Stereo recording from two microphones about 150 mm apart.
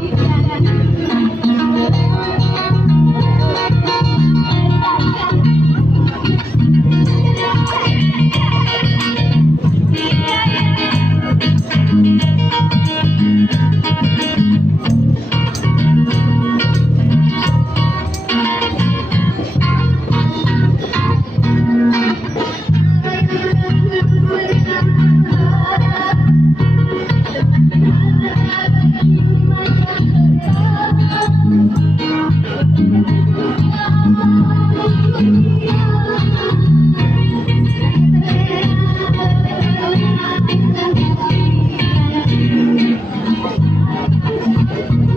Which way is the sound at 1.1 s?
20° left (ahead or behind).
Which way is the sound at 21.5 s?
20° left (ahead or behind).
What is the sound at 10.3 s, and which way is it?
Music, 10° left (ahead or behind).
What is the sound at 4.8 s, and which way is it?
Music, 40° left (ahead or behind).